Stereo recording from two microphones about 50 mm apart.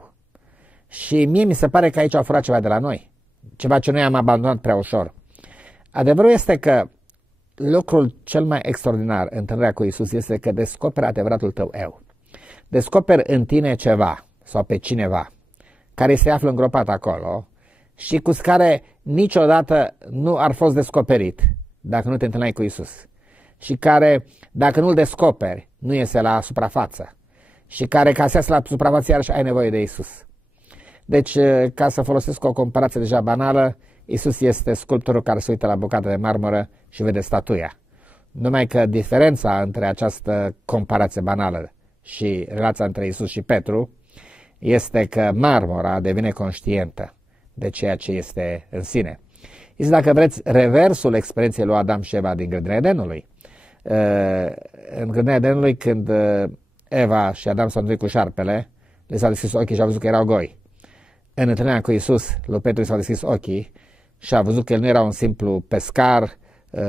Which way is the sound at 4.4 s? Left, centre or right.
Right.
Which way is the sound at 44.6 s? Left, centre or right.
Centre.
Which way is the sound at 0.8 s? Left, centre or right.
Right.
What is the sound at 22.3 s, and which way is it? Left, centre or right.
Speech, right.